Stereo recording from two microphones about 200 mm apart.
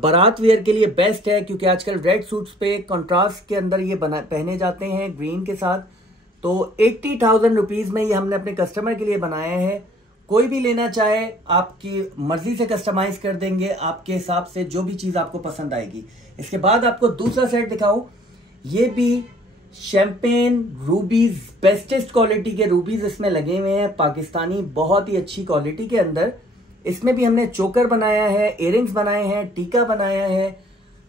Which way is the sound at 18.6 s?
Centre (ahead or behind).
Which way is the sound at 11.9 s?
25° right (ahead or behind).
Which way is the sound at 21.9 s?
30° right (ahead or behind).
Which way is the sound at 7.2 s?
10° right (ahead or behind).